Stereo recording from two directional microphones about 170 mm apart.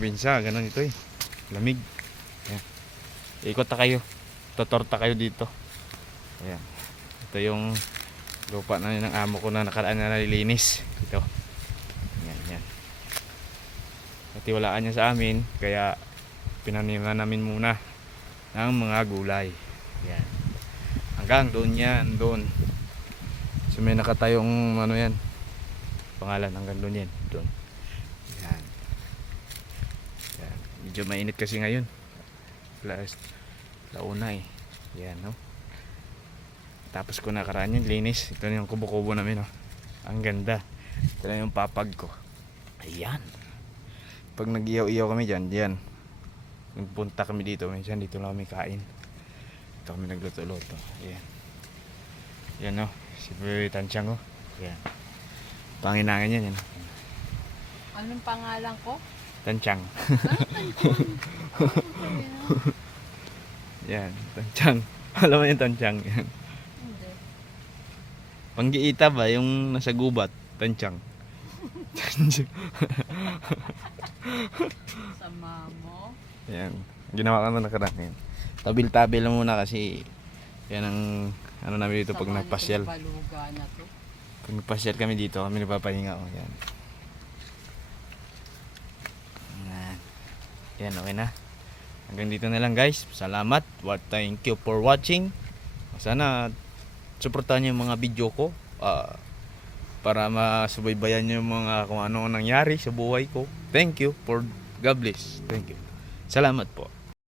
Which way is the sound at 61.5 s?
30° left (ahead or behind).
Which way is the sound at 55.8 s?
20° left (ahead or behind).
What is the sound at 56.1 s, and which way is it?
Speech, centre (ahead or behind).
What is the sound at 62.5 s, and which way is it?
Speech, 15° left (ahead or behind).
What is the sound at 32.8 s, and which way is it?
Speech, centre (ahead or behind).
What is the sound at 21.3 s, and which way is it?
Speech, centre (ahead or behind).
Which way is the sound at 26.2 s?
Centre (ahead or behind).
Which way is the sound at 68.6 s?
Centre (ahead or behind).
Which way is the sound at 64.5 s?
5° left (ahead or behind).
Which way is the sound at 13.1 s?
90° right.